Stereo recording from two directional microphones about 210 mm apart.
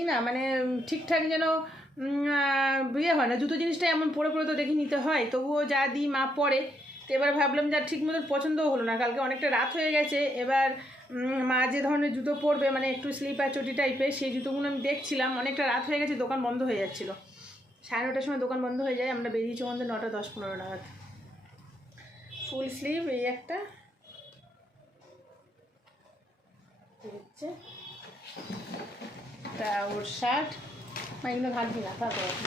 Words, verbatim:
না মানে ঠিকঠাক যেন ইয়ে হয় না, জুতো জিনিসটা এমন পরে পরে তো দেখে নিতে হয়, তবুও যা দিই মা পরে। তো এবার ভাবলাম যে ঠিক মতো পছন্দও হলো না, কালকে অনেকটা রাত হয়ে গেছে। এবার মা যে ধরনের জুতো পরবে মানে একটু স্লিপার চটি টাইপের, সেই জুতোগুলো আমি দেখছিলাম, অনেকটা রাত হয়ে গেছে, দোকান বন্ধ হয়ে যাচ্ছিলো। সাড়ে নটার সময় দোকান বন্ধ হয়ে যায়, আমরা বেরিয়েছি আমাদের নটা দশ পনেরো নাগাদ। ফুল স্লিভ এই একটা হচ্ছে, তা ওর শার্ট, মা এগুলো ঘাটবি না, থাকো।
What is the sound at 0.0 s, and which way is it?
A woman's voice, centre (ahead or behind).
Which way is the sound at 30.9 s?
40° left (ahead or behind).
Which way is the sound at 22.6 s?
10° right (ahead or behind).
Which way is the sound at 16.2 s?
Centre (ahead or behind).